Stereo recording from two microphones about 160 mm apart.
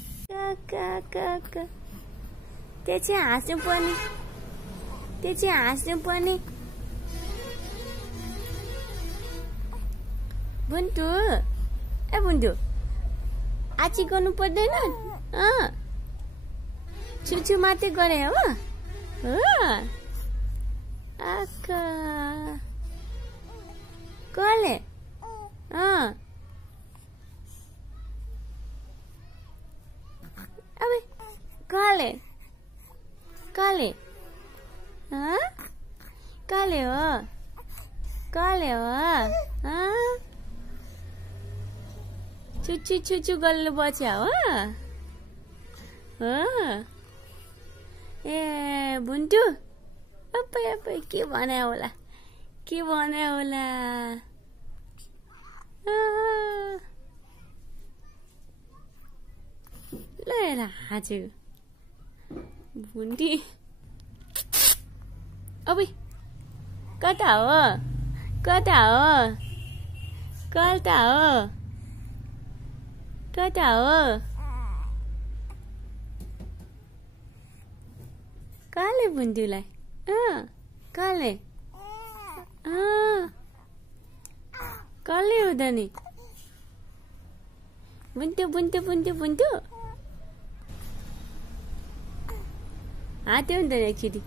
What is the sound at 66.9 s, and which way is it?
A woman's voice, 30° right (ahead or behind).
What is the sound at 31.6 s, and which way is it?
A child's voice, 15° right (ahead or behind).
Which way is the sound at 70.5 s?
30° right (ahead or behind).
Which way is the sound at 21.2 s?
20° right (ahead or behind).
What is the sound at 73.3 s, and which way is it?
A woman's voice, 30° right (ahead or behind).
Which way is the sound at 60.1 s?
25° right (ahead or behind).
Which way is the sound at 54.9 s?
25° left (ahead or behind).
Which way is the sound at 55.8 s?
25° right (ahead or behind).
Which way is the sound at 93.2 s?
30° right (ahead or behind).